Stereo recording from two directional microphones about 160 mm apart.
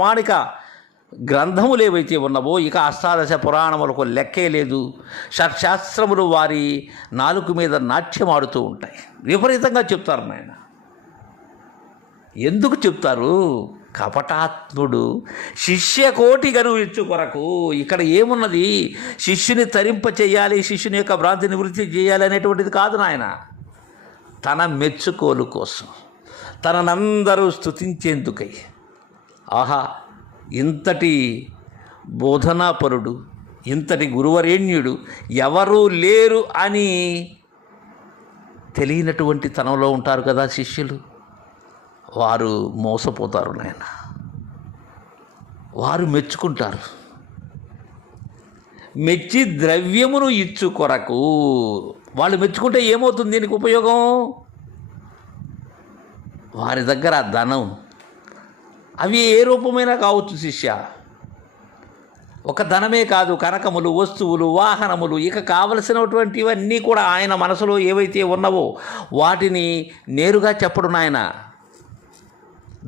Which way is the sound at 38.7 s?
20° left (ahead or behind).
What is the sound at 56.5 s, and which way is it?
Speech, 25° left (ahead or behind).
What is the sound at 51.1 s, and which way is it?
Speech, 50° left (ahead or behind).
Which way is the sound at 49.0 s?
45° left (ahead or behind).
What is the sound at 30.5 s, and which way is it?
Speech, 20° left (ahead or behind).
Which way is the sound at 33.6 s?
25° left (ahead or behind).